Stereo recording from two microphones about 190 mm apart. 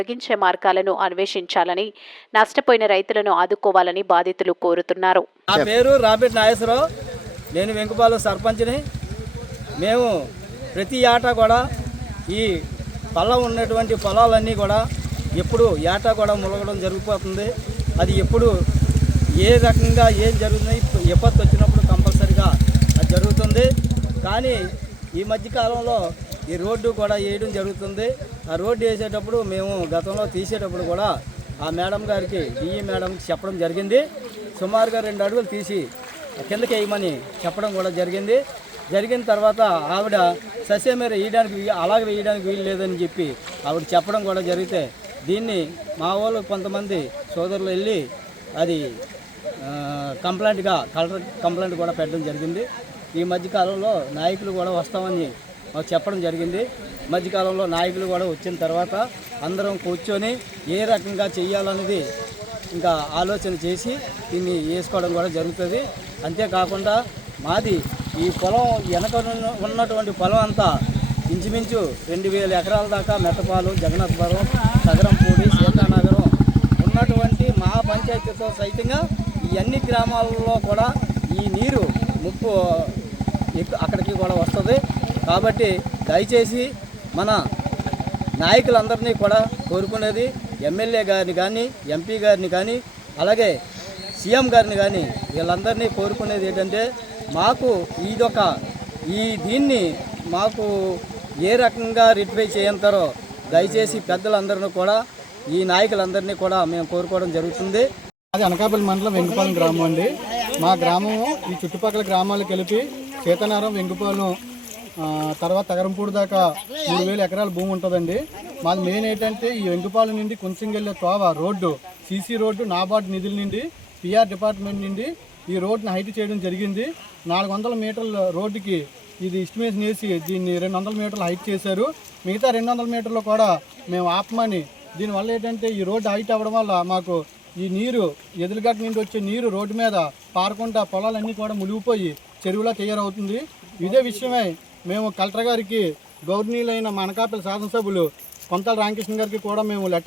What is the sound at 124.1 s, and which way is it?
Speech, 30° right (ahead or behind).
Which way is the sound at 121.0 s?
5° right (ahead or behind).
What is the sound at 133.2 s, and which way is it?
Speech, 5° right (ahead or behind).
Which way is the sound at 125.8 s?
30° right (ahead or behind).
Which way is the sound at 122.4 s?
30° right (ahead or behind).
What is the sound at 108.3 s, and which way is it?
Speech, 25° right (ahead or behind).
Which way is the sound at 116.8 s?
40° right (ahead or behind).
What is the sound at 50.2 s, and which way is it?
Speech, 5° right (ahead or behind).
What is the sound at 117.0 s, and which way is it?
Speech, 25° right (ahead or behind).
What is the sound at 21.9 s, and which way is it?
Vehicle, 10° right (ahead or behind).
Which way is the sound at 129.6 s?
30° right (ahead or behind).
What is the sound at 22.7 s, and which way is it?
Vehicle, 65° left (ahead or behind).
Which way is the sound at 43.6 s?
Centre (ahead or behind).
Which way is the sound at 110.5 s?
30° right (ahead or behind).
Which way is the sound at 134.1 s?
30° right (ahead or behind).